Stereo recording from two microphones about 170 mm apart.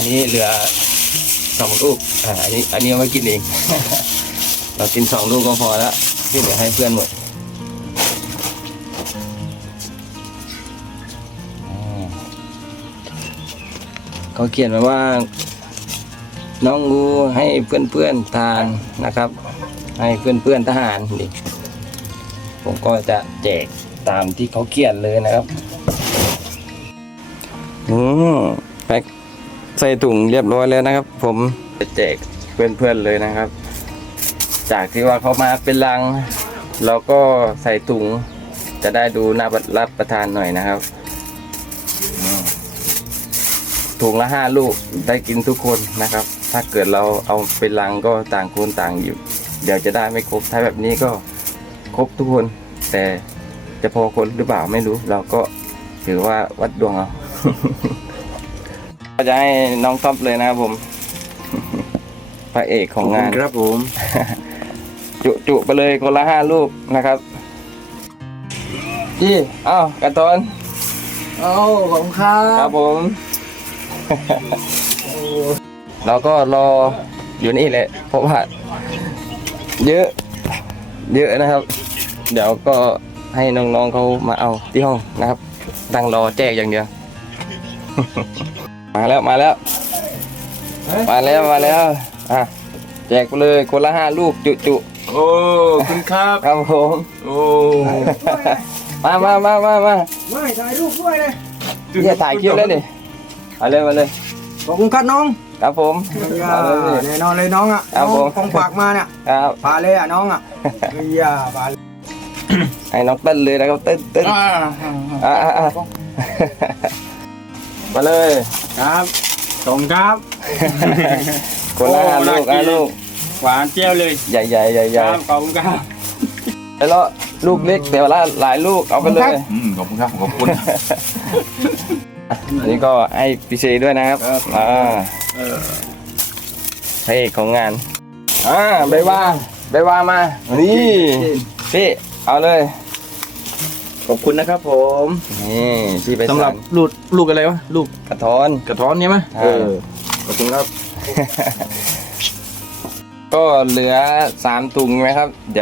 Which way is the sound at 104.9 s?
10° right (ahead or behind).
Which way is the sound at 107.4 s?
15° right (ahead or behind).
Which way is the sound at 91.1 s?
Centre (ahead or behind).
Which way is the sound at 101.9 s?
15° right (ahead or behind).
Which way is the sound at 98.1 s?
15° right (ahead or behind).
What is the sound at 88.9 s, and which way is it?
Speech, 10° right (ahead or behind).